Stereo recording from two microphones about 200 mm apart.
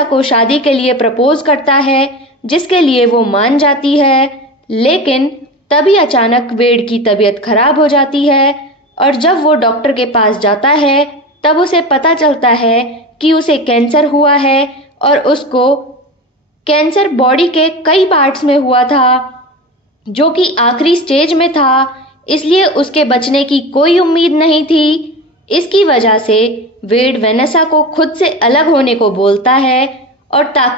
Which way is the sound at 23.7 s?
25° left (ahead or behind).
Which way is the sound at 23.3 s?
Centre (ahead or behind).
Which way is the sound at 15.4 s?
25° left (ahead or behind).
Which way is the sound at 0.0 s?
25° left (ahead or behind).